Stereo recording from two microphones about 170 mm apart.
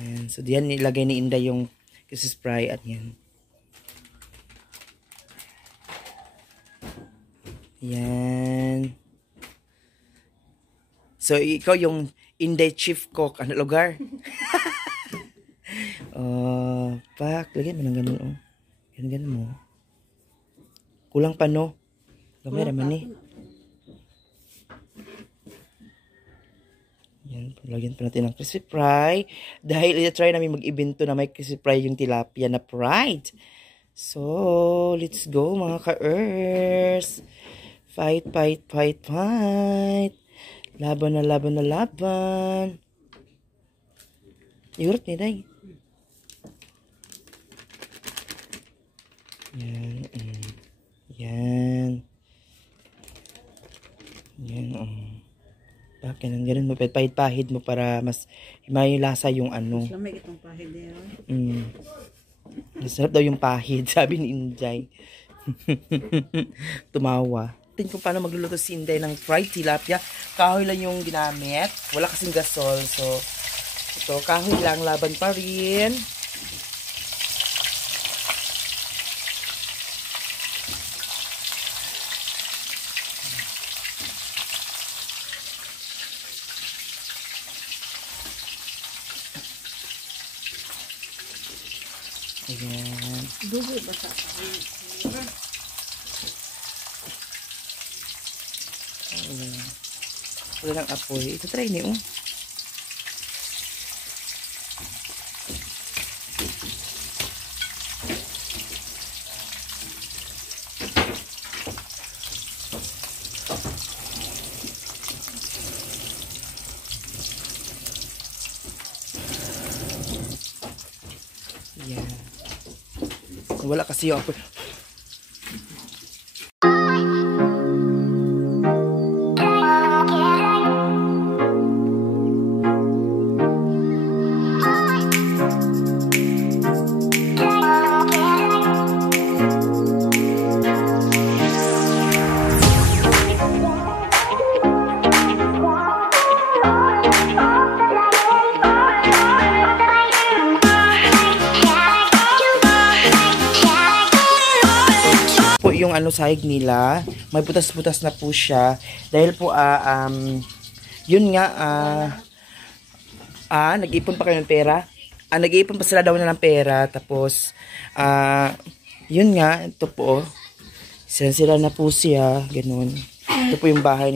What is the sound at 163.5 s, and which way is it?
Speech, centre (ahead or behind).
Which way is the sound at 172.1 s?
Centre (ahead or behind).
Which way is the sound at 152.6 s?
Centre (ahead or behind).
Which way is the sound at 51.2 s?
Centre (ahead or behind).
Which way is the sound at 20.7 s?
5° right (ahead or behind).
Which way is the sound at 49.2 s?
45° right (ahead or behind).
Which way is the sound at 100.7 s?
10° left (ahead or behind).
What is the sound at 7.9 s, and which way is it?
Mantra, 5° left (ahead or behind).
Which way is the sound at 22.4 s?
10° right (ahead or behind).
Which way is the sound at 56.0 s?
Centre (ahead or behind).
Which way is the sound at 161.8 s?
20° left (ahead or behind).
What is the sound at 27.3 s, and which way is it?
Speech, 5° left (ahead or behind).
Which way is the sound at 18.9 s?
Centre (ahead or behind).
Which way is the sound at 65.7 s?
5° right (ahead or behind).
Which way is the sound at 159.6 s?
5° right (ahead or behind).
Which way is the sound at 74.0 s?
15° left (ahead or behind).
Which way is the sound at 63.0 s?
5° right (ahead or behind).